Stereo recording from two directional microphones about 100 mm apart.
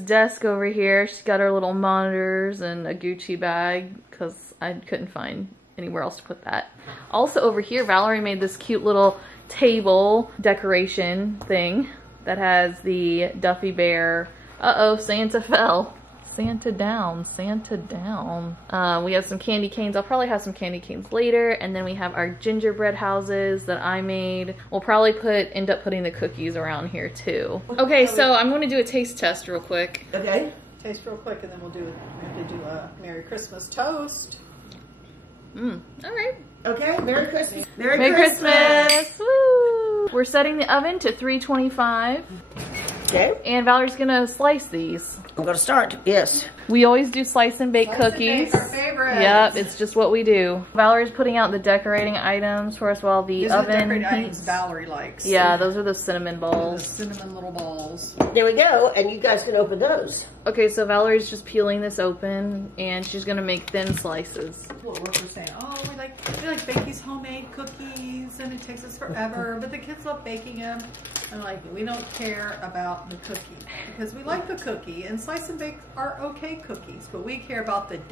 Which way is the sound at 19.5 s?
15° right (ahead or behind).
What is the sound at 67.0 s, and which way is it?
A woman's voice, 15° right (ahead or behind).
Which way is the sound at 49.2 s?
15° left (ahead or behind).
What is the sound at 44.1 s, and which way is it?
A woman's voice, 15° right (ahead or behind).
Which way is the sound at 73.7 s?
15° right (ahead or behind).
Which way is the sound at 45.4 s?
10° left (ahead or behind).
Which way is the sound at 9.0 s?
15° right (ahead or behind).